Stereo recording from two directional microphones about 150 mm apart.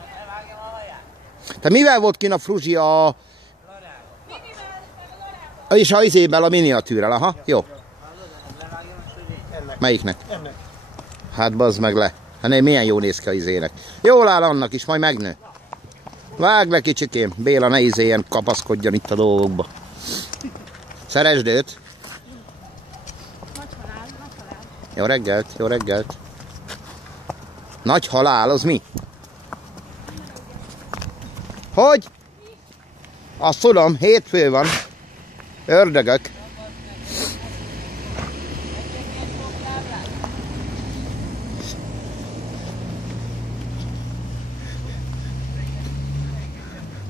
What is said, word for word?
Te mivel volt kint a Fruzsi a... És a izével, a miniatűrrel, aha, jó. Melyiknek? Hát bazd meg le. Hát milyen jó néz ki a izének. Jól áll annak is, majd megnő. Vágd le kicsikém, Béla, ne izéljen, kapaszkodjon itt a dolgokba. Szeresd őt. Jó reggelt, jó reggelt. Nagy halál, az mi? Hogy? Azt tudom, hétfő van. Ördögök.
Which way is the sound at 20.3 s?
65° left (ahead or behind).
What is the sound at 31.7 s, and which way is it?
Speech, 20° left (ahead or behind).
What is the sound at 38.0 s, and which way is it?
Vehicle, 85° right.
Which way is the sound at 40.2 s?
30° right (ahead or behind).